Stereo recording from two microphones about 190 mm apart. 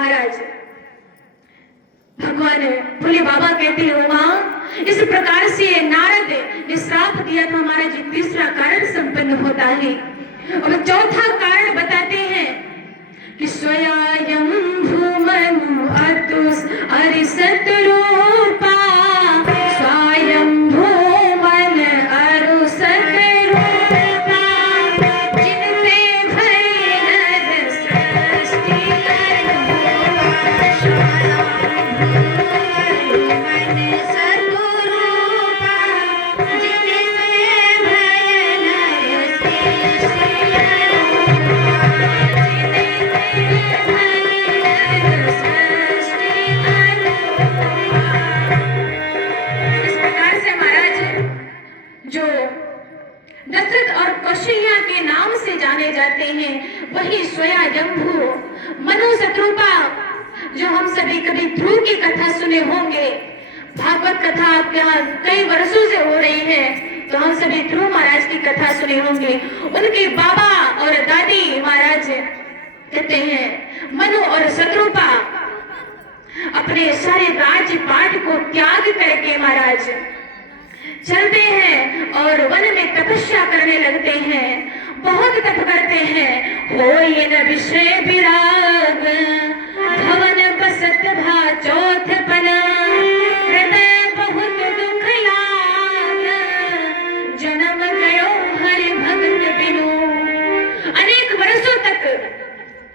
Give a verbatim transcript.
महाराज भगवान भोले बाबा कहते हो मां, इस प्रकार से नारद ने श्राप दिया था हमारा जी तीसरा कारण संपन्न होता है। और चौथा कारण बताते हैं कि स्वयं भूमनु अतुस अरिसत रूपा, स्वयं भूमन अरुसत रूपा, जिनते भई नर सृष्टि जाते हैं, वही स्वयंभू मनु शत्रुपा, जो हम सभी कभी ध्रुव की कथा सुने होंगे। भागवत कथा आपके यहाँ कई वर्षों से हो रही है, तो हम सभी ध्रुव महाराज की कथा सुने होंगे। उनके बाबा और दादी महाराज कहते हैं मनु और शत्रुपा अपने सारे राजपाट को त्याग करके महाराज चलते हैं और वन में तपस्या करने लगते हैं, बहुत तप करते हैं। हो ये न विषय विराग भवन बसत भा चौथ पना, हृदय बहुत दुख लाग जन्म गयो हरि भक्त बिनु। अनेक वर्षों तक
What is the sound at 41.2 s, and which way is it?
Music, 60° left (ahead or behind).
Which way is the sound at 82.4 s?
65° left (ahead or behind).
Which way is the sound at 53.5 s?
60° left (ahead or behind).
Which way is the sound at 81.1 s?
65° left (ahead or behind).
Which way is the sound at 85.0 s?
65° left (ahead or behind).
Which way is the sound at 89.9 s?
65° left (ahead or behind).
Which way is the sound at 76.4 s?
65° left (ahead or behind).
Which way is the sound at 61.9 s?
60° left (ahead or behind).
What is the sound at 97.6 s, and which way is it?
Music, 65° left (ahead or behind).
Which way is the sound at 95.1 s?
65° left (ahead or behind).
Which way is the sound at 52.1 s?
60° left (ahead or behind).